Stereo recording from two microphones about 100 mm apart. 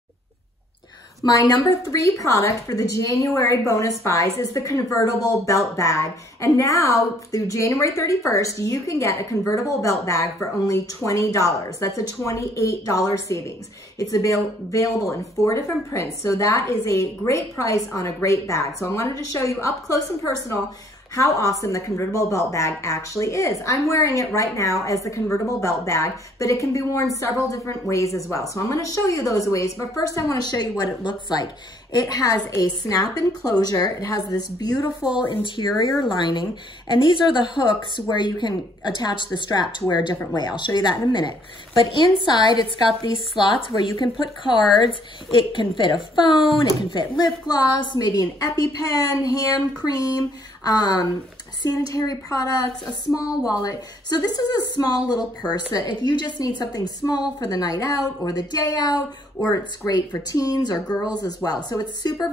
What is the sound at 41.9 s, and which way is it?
A woman's voice, 45° left (ahead or behind).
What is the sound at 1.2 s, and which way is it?
A woman's voice, 40° left (ahead or behind).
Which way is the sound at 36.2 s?
50° left (ahead or behind).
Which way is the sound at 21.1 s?
30° left (ahead or behind).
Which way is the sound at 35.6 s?
40° left (ahead or behind).